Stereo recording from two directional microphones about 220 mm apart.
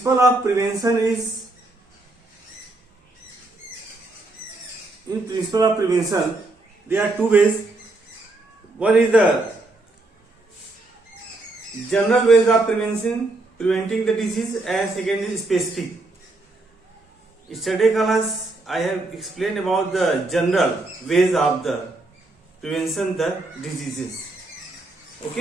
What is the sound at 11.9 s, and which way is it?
Speech, 5° left (ahead or behind).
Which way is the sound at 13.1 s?
5° left (ahead or behind).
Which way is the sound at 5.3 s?
20° right (ahead or behind).